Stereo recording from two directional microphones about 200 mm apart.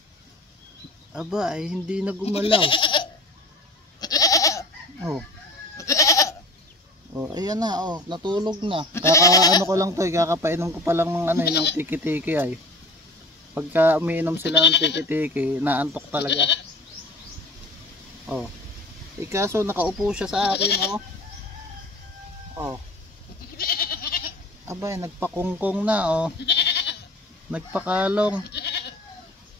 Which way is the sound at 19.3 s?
15° right (ahead or behind).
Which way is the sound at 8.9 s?
15° left (ahead or behind).